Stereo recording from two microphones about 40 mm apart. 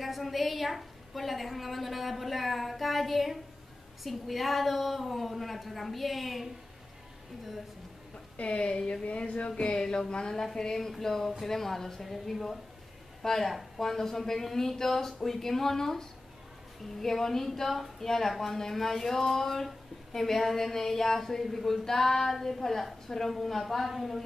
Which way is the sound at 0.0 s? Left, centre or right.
Centre.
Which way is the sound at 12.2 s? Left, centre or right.
Centre.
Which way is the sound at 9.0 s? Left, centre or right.
Left.